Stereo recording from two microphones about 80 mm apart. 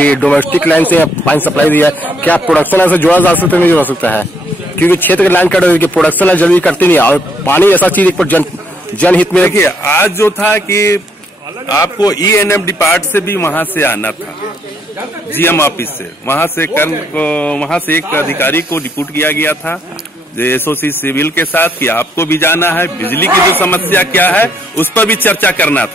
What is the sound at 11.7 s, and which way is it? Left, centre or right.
A man's voice, left.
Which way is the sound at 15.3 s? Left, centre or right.
Left.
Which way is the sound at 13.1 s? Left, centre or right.
Left.